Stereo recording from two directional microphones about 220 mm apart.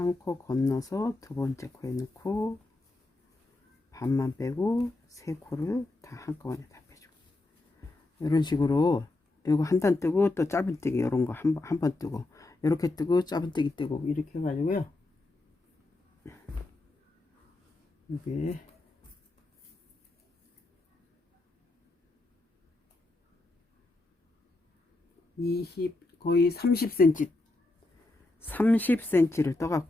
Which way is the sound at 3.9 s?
15° left (ahead or behind).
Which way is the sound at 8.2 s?
20° left (ahead or behind).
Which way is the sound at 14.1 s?
35° left (ahead or behind).